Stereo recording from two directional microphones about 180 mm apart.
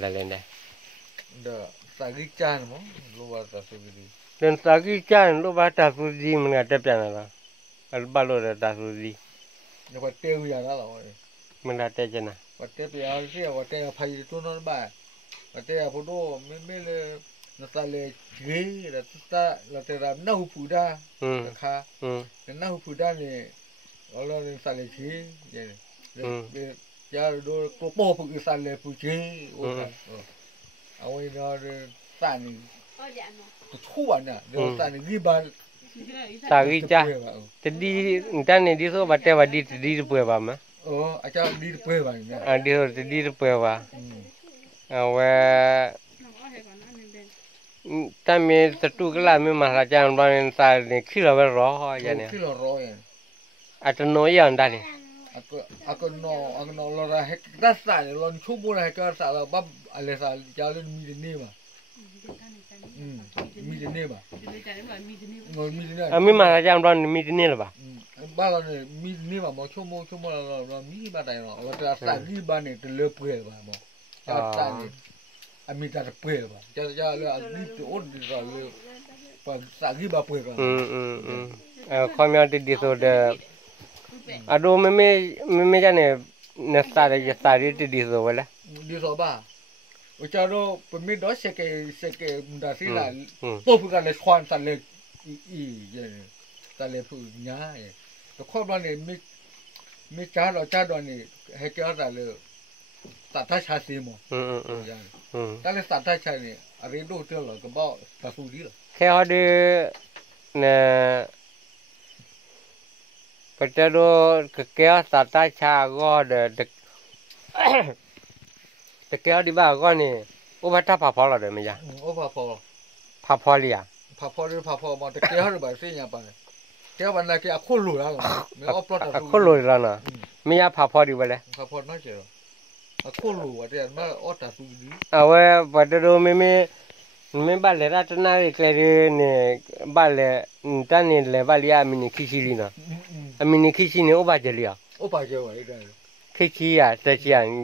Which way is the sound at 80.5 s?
15° right (ahead or behind).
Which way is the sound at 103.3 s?
50° right (ahead or behind).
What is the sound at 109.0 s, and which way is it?
Speech, 15° right (ahead or behind).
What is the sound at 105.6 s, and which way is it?
Speech, 55° right (ahead or behind).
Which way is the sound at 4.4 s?
5° right (ahead or behind).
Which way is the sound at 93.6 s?
50° right (ahead or behind).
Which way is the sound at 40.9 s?
50° right (ahead or behind).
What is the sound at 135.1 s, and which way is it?
Speech, 15° right (ahead or behind).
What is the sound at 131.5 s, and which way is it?
Speech, 35° right (ahead or behind).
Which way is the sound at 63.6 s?
50° right (ahead or behind).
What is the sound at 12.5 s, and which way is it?
Speech, 40° right (ahead or behind).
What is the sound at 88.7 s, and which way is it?
Speech, 50° right (ahead or behind).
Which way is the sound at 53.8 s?
5° right (ahead or behind).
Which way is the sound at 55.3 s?
45° right (ahead or behind).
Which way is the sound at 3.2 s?
35° right (ahead or behind).